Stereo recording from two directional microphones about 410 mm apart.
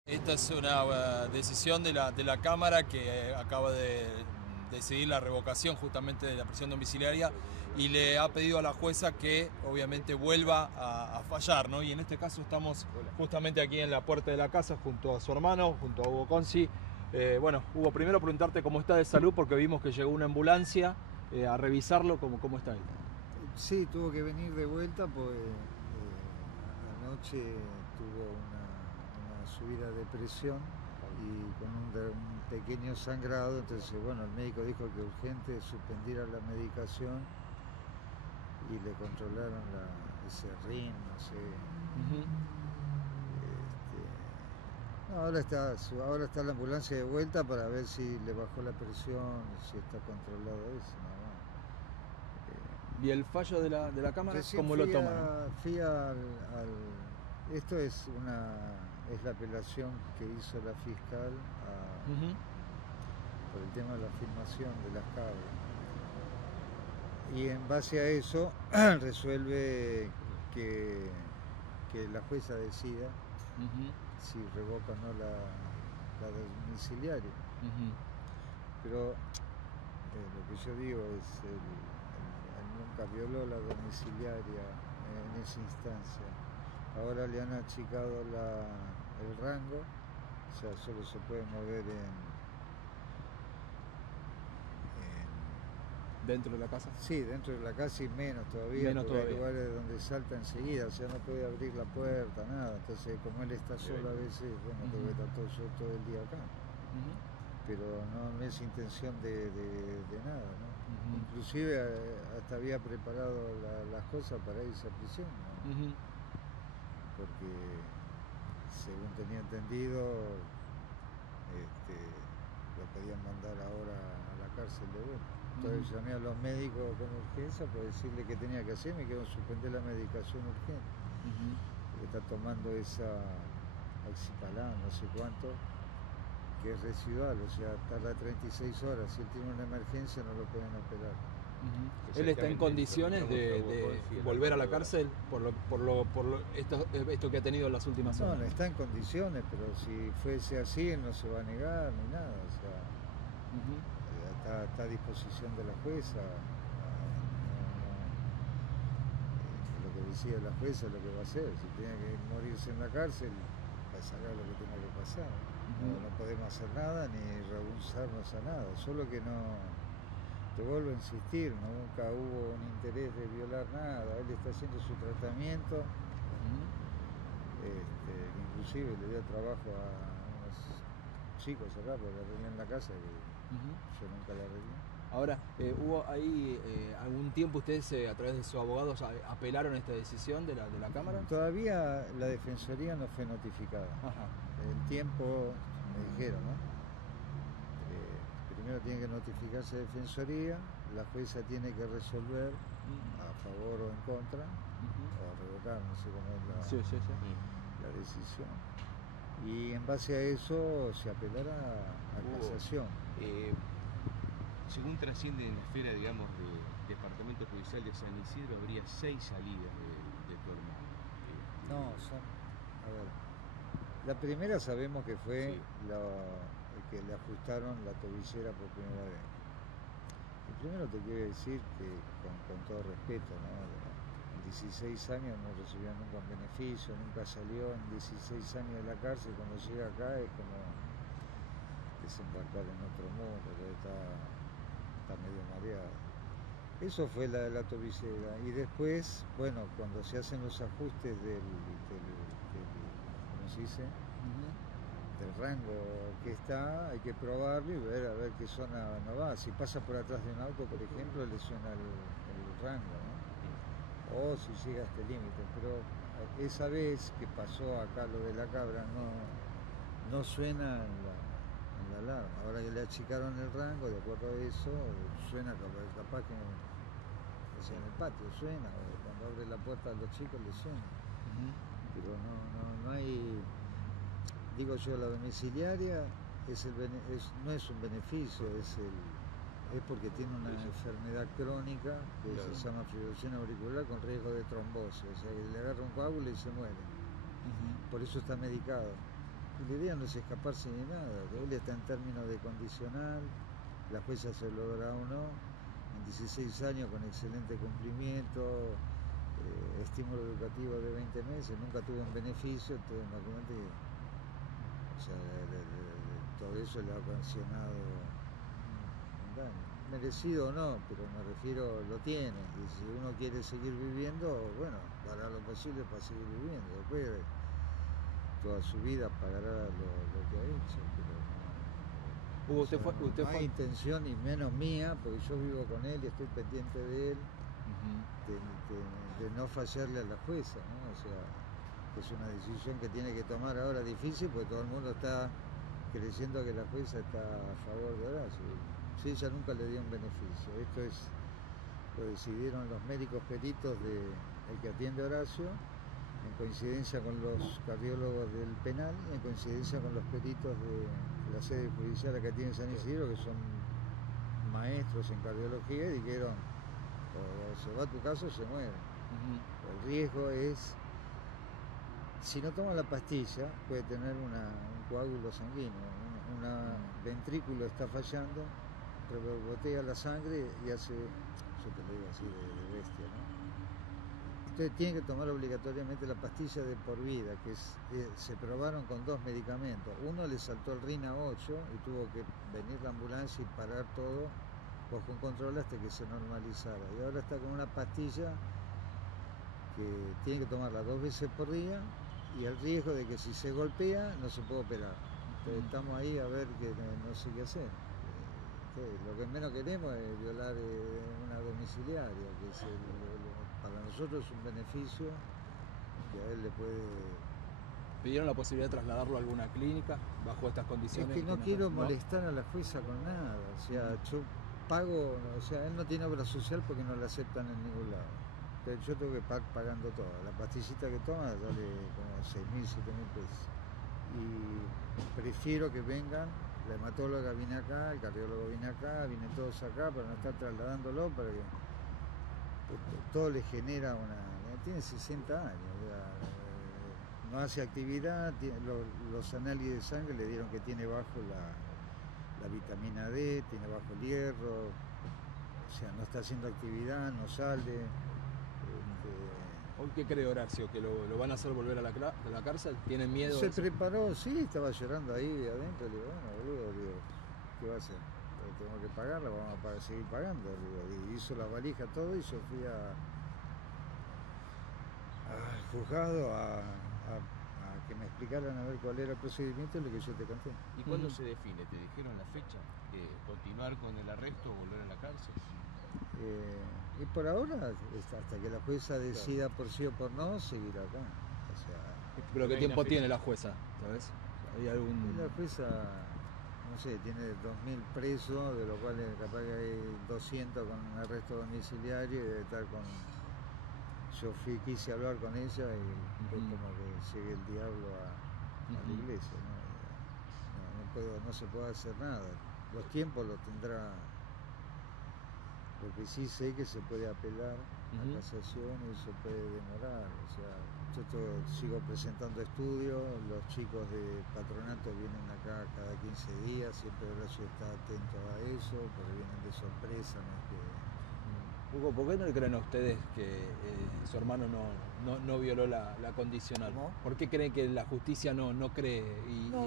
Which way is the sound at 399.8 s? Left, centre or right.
Right.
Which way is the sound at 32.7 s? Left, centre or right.
Right.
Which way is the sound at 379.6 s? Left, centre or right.
Right.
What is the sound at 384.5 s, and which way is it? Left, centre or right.
Speech, right.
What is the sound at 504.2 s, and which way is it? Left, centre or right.
Speech, right.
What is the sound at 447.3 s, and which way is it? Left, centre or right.
Speech, right.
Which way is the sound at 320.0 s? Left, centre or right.
Right.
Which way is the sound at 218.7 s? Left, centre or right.
Right.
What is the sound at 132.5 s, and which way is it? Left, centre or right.
Speech, right.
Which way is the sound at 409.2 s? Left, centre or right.
Right.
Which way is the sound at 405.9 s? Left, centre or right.
Right.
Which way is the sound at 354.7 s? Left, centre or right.
Right.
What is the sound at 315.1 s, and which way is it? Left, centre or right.
Speech, right.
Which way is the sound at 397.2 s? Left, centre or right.
Right.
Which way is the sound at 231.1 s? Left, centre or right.
Right.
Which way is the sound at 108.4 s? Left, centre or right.
Right.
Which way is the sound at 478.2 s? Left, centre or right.
Right.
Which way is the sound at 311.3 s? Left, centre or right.
Right.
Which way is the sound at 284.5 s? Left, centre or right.
Right.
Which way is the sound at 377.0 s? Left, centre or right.
Right.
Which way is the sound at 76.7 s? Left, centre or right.
Right.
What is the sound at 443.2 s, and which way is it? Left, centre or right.
Speech, right.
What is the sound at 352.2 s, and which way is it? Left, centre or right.
Speech, right.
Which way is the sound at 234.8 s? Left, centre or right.
Right.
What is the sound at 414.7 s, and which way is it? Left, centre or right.
Speech, right.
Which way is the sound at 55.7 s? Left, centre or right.
Right.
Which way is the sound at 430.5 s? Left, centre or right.
Right.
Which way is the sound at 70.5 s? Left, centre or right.
Right.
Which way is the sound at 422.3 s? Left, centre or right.
Right.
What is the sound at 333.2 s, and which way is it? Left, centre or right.
Speech, right.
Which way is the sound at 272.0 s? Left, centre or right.
Right.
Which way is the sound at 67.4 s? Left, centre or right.
Right.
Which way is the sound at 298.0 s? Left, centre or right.
Right.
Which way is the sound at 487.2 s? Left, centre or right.
Right.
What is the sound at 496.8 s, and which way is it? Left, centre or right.
Speech, right.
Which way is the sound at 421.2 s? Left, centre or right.
Right.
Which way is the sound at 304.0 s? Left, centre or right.
Right.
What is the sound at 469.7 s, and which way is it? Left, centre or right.
Speech, right.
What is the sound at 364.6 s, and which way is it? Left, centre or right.
Speech, right.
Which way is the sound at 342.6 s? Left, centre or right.
Right.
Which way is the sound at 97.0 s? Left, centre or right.
Right.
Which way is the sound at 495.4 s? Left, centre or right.
Right.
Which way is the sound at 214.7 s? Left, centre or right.
Right.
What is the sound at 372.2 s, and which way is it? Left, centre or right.
Speech, right.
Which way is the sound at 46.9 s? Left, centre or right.
Right.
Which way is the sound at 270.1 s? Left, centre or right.
Right.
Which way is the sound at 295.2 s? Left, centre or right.
Right.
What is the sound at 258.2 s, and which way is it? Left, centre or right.
Speech, right.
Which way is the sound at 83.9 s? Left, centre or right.
Right.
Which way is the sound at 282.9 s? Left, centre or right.
Right.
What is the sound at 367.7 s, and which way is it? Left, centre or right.
Speech, right.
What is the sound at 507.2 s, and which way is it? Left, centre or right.
Speech, right.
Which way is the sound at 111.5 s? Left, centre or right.
Right.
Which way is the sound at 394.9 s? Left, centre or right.
Right.